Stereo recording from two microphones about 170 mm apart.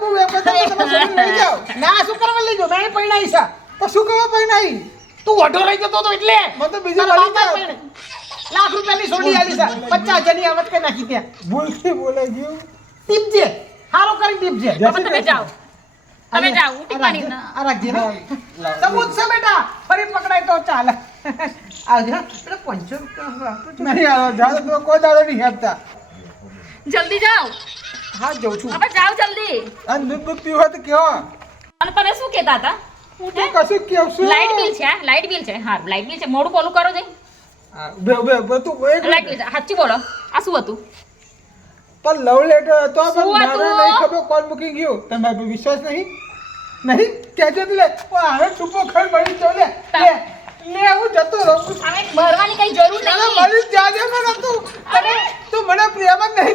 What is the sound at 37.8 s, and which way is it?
A man's voice, 10° left (ahead or behind).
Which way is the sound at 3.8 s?
15° left (ahead or behind).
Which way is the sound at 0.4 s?
Centre (ahead or behind).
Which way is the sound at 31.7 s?
5° right (ahead or behind).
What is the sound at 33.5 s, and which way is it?
A man's voice, 10° left (ahead or behind).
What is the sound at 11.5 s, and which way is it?
Speech, 20° left (ahead or behind).